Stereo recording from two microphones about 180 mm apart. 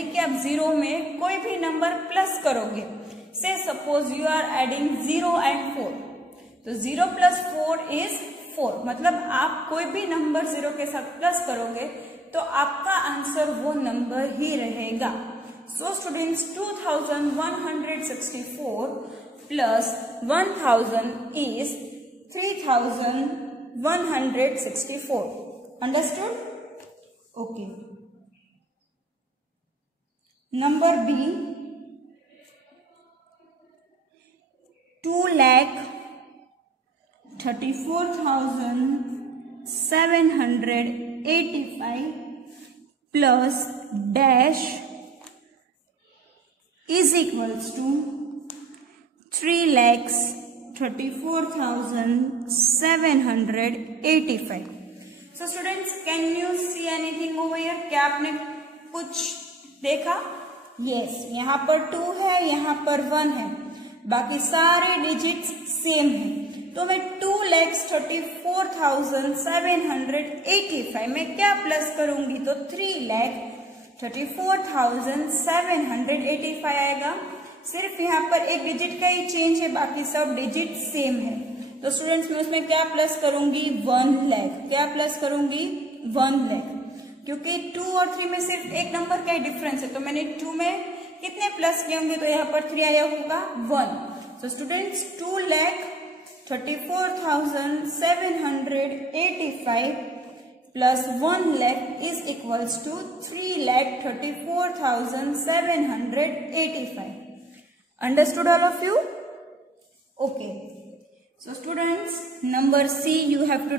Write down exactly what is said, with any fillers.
कि आप जीरो में कोई भी नंबर प्लस करोगे, से suppose you are adding zero and four, तो zero plus four is four, मतलब आप कोई भी नंबर जीरो के साथ प्लस करोगे तो आपका आंसर वो नंबर ही रहेगा। So students two thousand one hundred sixty four plus one thousand is three thousand one hundred sixty four. Understood? Okay. Number B, to lakh thirty four thousand seven hundred eighty five plus dash is equals to three lakhs thirty-four thousand seven hundred eighty-five. So students, can you see anything over here? क्या आपने कुछ देखा? Yes, यहाँ पर to है, यहाँ पर one है, बाकी सारे डिजिट्स सेम हैं। तो मैं to lakhs thirty four thousand seven hundred eighty five में क्या प्लस करूंगी तो three lakh thirty four thousand seven hundred eighty five आएगा। सिर्फ यहाँ पर एक डिजिट का ही चेंज है, बाकी सब डिजिट सेम है। तो स्टूडेंट्स मैं उसमें क्या प्लस करूंगी? वन लैख। क्या प्लस करूंगी? वन लैख, क्योंकि टू और थ्री में सिर्फ एक नंबर का ही डिफरेंस है। तो मैंने टू में कितने प्लस किए होंगे तो यहाँ पर थ्री आया होगा वन। तो students to lakh thirty four thousand seven hundred eighty five plus one lakh is equals to three lakh thirty four thousand seven hundred eighty five. Understood all of you? Okay. So students, number C you have to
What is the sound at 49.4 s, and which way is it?
A woman's voice, 50° right (ahead or behind).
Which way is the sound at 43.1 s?
60° right (ahead or behind).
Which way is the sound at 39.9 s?
60° right (ahead or behind).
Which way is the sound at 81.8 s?
25° right (ahead or behind).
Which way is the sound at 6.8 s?
5° right (ahead or behind).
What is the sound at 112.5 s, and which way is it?
A woman's voice, 55° right (ahead or behind).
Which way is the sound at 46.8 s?
60° right (ahead or behind).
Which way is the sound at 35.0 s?
65° right (ahead or behind).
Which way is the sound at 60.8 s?
20° right (ahead or behind).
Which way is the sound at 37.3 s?
60° right (ahead or behind).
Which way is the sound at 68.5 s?
20° right (ahead or behind).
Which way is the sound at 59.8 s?
Centre (ahead or behind).